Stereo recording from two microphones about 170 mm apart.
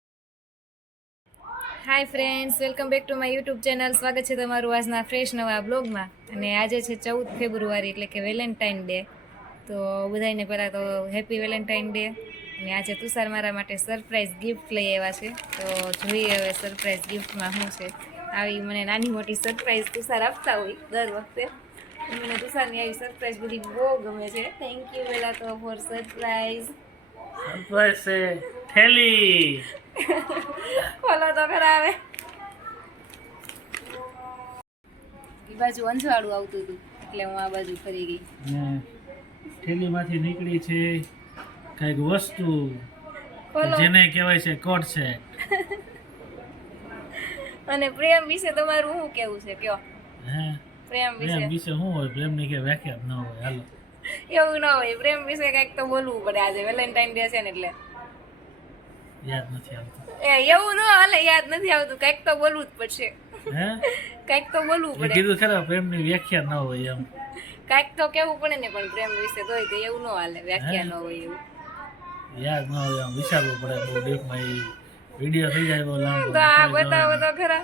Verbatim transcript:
Hi friends, welcome back to my YouTube channel. સ્વાગત છે તમારું આજના ફ્રેશ નવા બ્લોગમાં. અને આજે છે ચૌદ ફેબ્રુઆરી એટલે કે વેલેન્ટાઇન ડે. તો બધાને પહેલાં તો હેપી વેલેન્ટાઇન ડે. અને આજે તુષાર મારા માટે સરપ્રાઈઝ ગિફ્ટ લઈ આવ્યા છે. તો જોઈએ હવે સરપ્રાઈઝ ગિફ્ટમાં શું છે. આવી મને નાની મોટી સરપ્રાઈઝ તુષાર આપતા હોય દર વખતે. મને તુષારની આવી સરપ્રાઈઝ બધી બહુ ગમે છે. થેન્ક યુ પહેલાં તો ફોર સરપ્રાઈઝ. સરપ્રાઈઝ છે થેલી. ખોલો તો ખરા આવે. એ બાજુ અંજવાળું આવતું હતું એટલે હું આ બાજુ ફરી ગઈ. થેલીમાંથી નીકળી છે કઈક વસ્તુ જેને કહેવાય છે કોટ સેટ. અને પ્રેમ વિશે તમારું શું કેવું છે? કયો હે પ્રેમ વિશે વિશે શું હોય? પ્રેમ ની કે વ્યાખ્યા ન હોય. હાલો એવું ન હોય. પ્રેમ વિશે કંઈક તો બોલવું પડે. આજે વેલેન્ટાઇન ડે છે ને એટલે યાદ નથી આવતું. એ એવું ન હાલે. યાદ નથી આવતું. કંઈક તો બોલવું જ પડશે. હે કંઈક તો બોલવું પડે. કીધું ખરા પ્રેમની વ્યાખ્યા ન હોય એમ. કંઈક તો કેવું પડે ને. પણ પ્રેમ વિશે તોય તો એવું ન હાલે. વ્યાખ્યા ન હોય એવું. યાદ ન હોય એમ વિચારવું પડે. બહુ ડીપમાં વિડીયો થઈ જાય બહુ લાંબો. તો આ બતાવો તો ખરા.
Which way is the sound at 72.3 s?
20° left (ahead or behind).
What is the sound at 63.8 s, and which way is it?
A woman's voice, 10° right (ahead or behind).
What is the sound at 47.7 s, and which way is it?
A woman's voice, 10° right (ahead or behind).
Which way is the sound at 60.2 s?
10° right (ahead or behind).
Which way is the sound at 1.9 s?
5° right (ahead or behind).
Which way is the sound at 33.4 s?
20° left (ahead or behind).